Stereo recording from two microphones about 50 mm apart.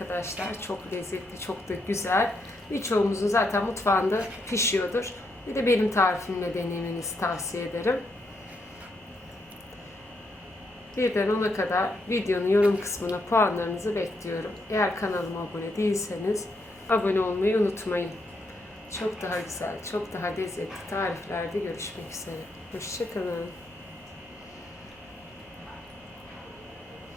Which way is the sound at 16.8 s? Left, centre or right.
Left.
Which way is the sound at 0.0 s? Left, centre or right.
Left.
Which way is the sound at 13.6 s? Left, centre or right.
Left.